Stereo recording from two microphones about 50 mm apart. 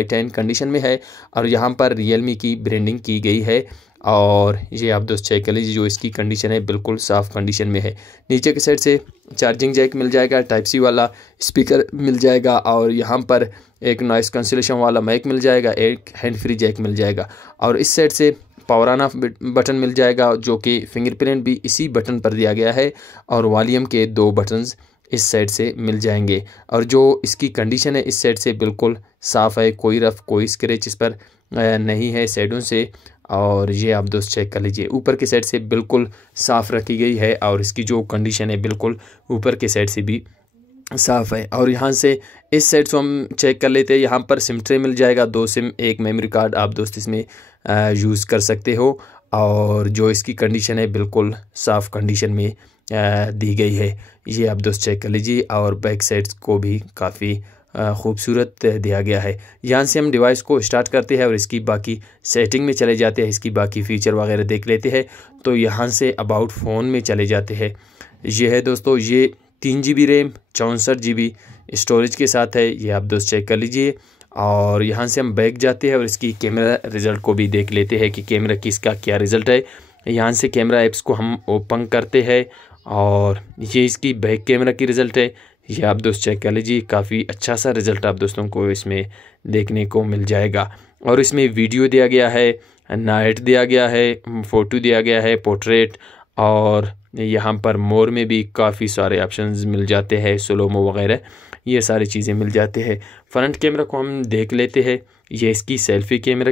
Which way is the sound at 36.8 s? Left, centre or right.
Left.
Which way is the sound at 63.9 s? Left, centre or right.
Left.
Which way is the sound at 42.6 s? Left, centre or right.
Left.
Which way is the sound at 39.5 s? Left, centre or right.
Centre.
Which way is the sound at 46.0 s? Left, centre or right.
Left.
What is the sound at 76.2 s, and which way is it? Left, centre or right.
Speech, left.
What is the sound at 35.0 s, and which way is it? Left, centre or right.
Speech, left.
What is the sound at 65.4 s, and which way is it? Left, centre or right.
Speech, left.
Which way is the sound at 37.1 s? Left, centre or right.
Left.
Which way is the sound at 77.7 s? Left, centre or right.
Centre.